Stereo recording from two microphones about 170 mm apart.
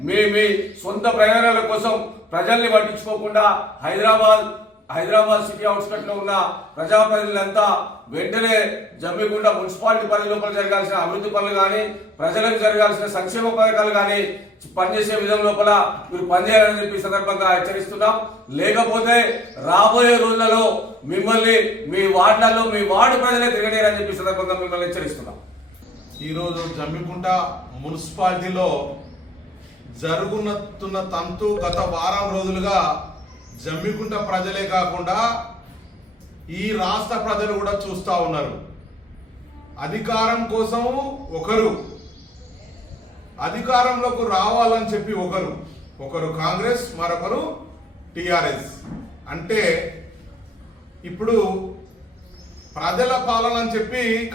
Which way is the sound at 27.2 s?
Centre (ahead or behind).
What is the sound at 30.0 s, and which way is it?
A man's voice, centre (ahead or behind).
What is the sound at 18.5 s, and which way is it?
A man's voice, 15° left (ahead or behind).